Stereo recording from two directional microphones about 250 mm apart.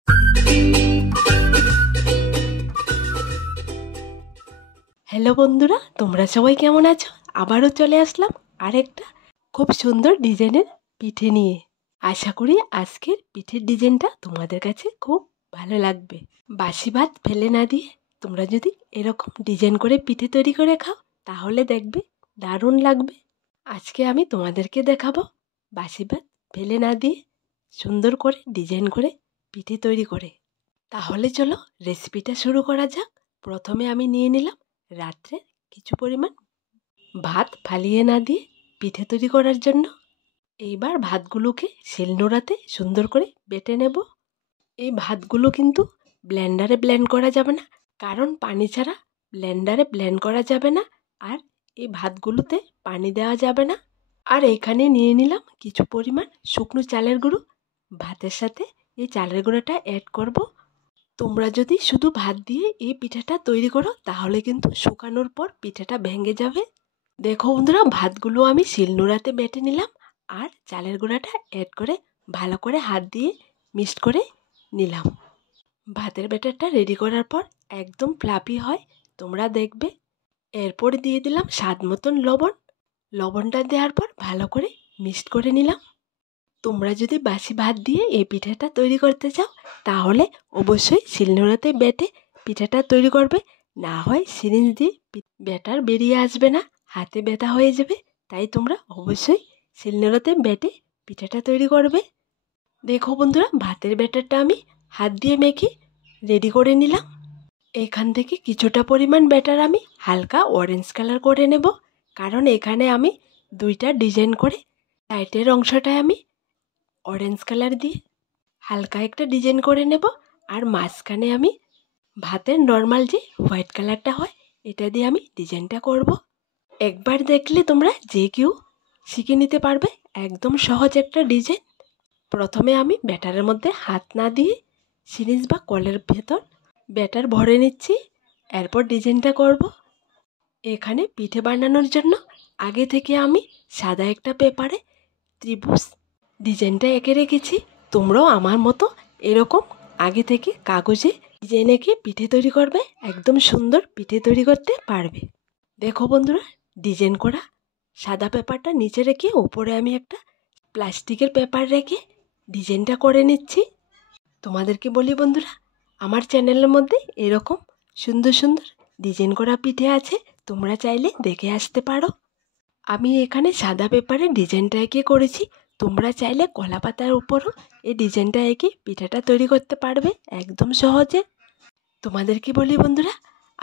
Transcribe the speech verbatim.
Hello বন্ধুরা, তোমরা সবাই কেমন আছো? আবারও চলে আসলাম আরেকটা খুব সুন্দর ডিজাইনের পিঠে নিয়ে। আশা করি আজকের পিঠের ডিজাইনটা তোমাদের কাছে খুব ভালো লাগবে। বাসি ভাত ফেলে না দিয়ে তোমরা যদি এরকম ডিজাইন করে পিঠে তৈরি করে খাও তাহলে দেখবে দারুণ লাগবে। আজকে আমি তোমাদেরকে দেখাবো বাসি ভাত ফেলে না দিয়ে সুন্দর করে ডিজাইন করে পিঠে তৈরি করে। তাহলে চলো রেসিপিটা শুরু করা যাক। প্রথমে আমি নিয়ে নিলাম রাত্রে কিছু পরিমাণ ভাত ফালিয়ে না দিয়ে পিঠে তৈরি করার জন্য। এইবার ভাতগুলোকে শিলনোড়াতে সুন্দর করে বেটে নেব। এই ভাতগুলো কিন্তু ব্লেন্ডারে ব্লেন্ড করা যাবে না, কারণ পানি ছাড়া ব্লেন্ডারে ব্লেন্ড করা যাবে না। আর এই ভাতগুলোতে পানি দেওয়া যাবে না। আর এখানে নিয়ে নিলাম কিছু পরিমাণ শুকনো চালের গুঁড়ো। ভাতের সাথে এই চালের গুঁড়োটা অ্যাড করব। তোমরা যদি শুধু ভাত দিয়ে এই পিঠাটা তৈরি করো তাহলে কিন্তু শুকানোর পর পিঠাটা ভেঙে যাবে। দেখো বন্ধুরা, ভাতগুলো আমি শিলনোড়াতে বেটে নিলাম আর চালের গুঁড়াটা অ্যাড করে ভালো করে হাত দিয়ে মিক্সড করে নিলাম। ভাতের ব্যাটারটা রেডি করার পর একদম ফ্লাফি হয়, তোমরা দেখবে। এরপর দিয়ে দিলাম স্বাদ মতন লবণ। লবণটা দেওয়ার পর ভালো করে মিক্সড করে নিলাম। তোমরা যদি বাসি ভাত দিয়ে এই পিঠাটা তৈরি করতে চাও তাহলে অবশ্যই শিলনোড়াতে বেটে পিঠাটা তৈরি করবে, না হয় সিরিঞ্জ দিয়ে ব্যাটার বেরিয়ে আসবে না, হাতে ব্যথা হয়ে যাবে। তাই তোমরা অবশ্যই শিলনোড়াতে বেটে পিঠাটা তৈরি করবে। দেখো বন্ধুরা, ভাতের ব্যাটারটা আমি হাত দিয়ে মেখে রেডি করে নিলাম। এখান থেকে কিছুটা পরিমাণ ব্যাটার আমি হালকা অরেঞ্জ কালার করে নেব, কারণ এখানে আমি দুইটা ডিজাইন করে সাইডের অংশটায় আমি অরেঞ্জ কালার দিয়ে হালকা একটা ডিজাইন করে নেব। আর মাঝখানে আমি ভাতের নর্মাল যে হোয়াইট কালারটা হয় এটা দিয়ে আমি ডিজাইনটা করব। একবার দেখলে তোমরা যে কেউ শিখে নিতে পারবে, একদম সহজ একটা ডিজাইন। প্রথমে আমি ব্যাটারের মধ্যে হাত না দিয়ে সিরিঞ্জ বা কলের ভেতর ব্যাটার ভরে নিচ্ছি, এরপর ডিজাইনটা করব। এখানে পিঠে বানানোর জন্য আগে থেকে আমি সাদা একটা পেপারে ত্রিভুজ ডিজাইনটা এঁকে রেখেছি। তোমরাও আমার মতো এরকম আগে থেকে কাগজে ডিজাইন এঁকে পিঠে তৈরি করবে, একদম সুন্দর পিঠে তৈরি করতে পারবে। দেখো বন্ধুরা, ডিজাইন করা সাদা পেপারটা নিচে রেখে উপরে আমি একটা প্লাস্টিকের পেপার রেখে ডিজাইনটা করে নিচ্ছি। তোমাদেরকে বলি বন্ধুরা, আমার চ্যানেলের মধ্যে এরকম সুন্দর সুন্দর ডিজাইন করা পিঠে আছে, তোমরা চাইলে দেখে আসতে পারো। আমি এখানে সাদা পেপারে ডিজাইনটা এঁকে করেছি, তোমরা চাইলে কলা পাতার উপরও এই ডিজাইনটা এঁকে পিঠাটা তৈরি করতে পারবে একদম সহজে। তোমাদেরকে বলি বন্ধুরা,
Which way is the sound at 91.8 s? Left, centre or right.
Left.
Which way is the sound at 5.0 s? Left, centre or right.
Left.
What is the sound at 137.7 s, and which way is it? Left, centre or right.
A woman's voice, left.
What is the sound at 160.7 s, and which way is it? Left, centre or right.
Speech, left.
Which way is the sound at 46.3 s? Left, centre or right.
Left.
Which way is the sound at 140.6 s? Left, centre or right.
Left.